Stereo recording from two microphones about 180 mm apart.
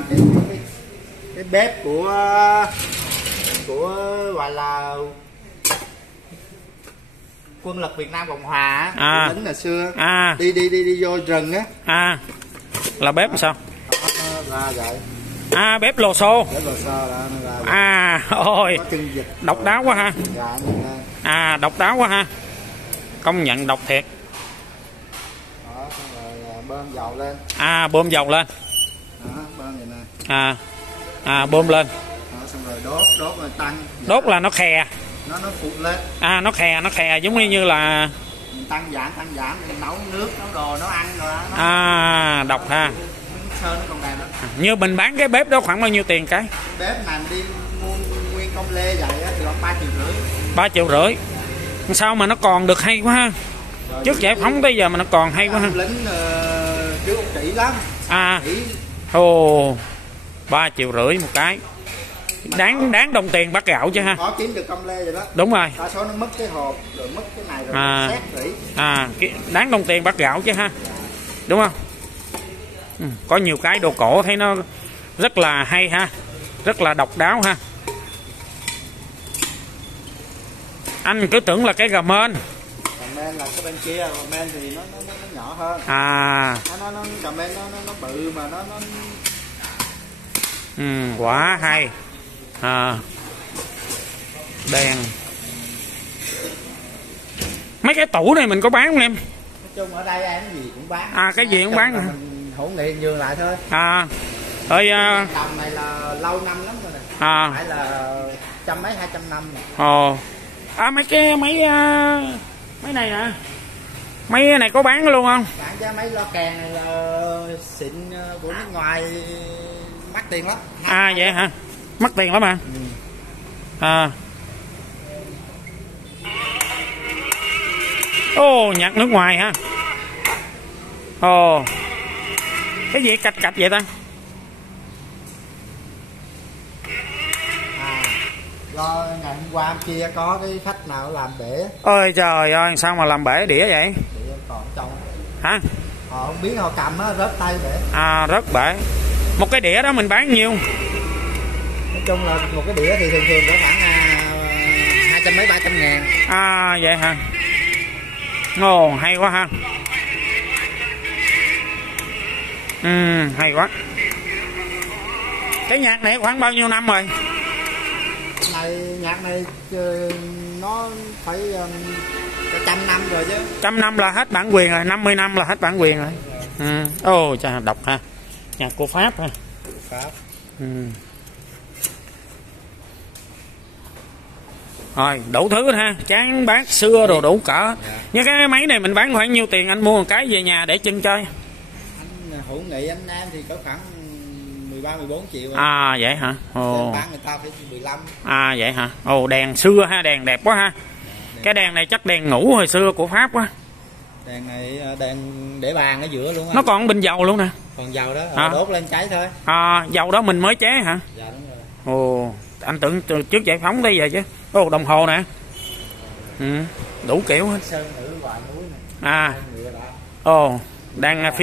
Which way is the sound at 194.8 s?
80° left.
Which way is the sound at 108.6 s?
70° right (ahead or behind).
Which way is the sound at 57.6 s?
Centre (ahead or behind).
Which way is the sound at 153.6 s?
60° left (ahead or behind).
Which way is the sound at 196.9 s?
65° left (ahead or behind).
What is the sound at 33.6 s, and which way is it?
A man's voice, centre (ahead or behind).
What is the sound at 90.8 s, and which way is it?
Speech, 5° left (ahead or behind).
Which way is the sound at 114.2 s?
10° left (ahead or behind).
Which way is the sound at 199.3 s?
5° left (ahead or behind).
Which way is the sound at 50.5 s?
Centre (ahead or behind).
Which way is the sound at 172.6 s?
45° left (ahead or behind).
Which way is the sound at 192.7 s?
70° left (ahead or behind).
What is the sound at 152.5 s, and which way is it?
Speech, 15° left (ahead or behind).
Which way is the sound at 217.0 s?
25° left (ahead or behind).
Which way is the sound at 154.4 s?
65° left (ahead or behind).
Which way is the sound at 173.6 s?
15° left (ahead or behind).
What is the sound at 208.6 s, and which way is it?
Speech, 80° left.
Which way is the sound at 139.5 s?
25° left (ahead or behind).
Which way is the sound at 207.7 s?
75° left (ahead or behind).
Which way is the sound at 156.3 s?
15° left (ahead or behind).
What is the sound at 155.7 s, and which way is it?
Speech, 75° left (ahead or behind).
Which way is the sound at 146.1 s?
25° left (ahead or behind).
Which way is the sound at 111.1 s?
30° left (ahead or behind).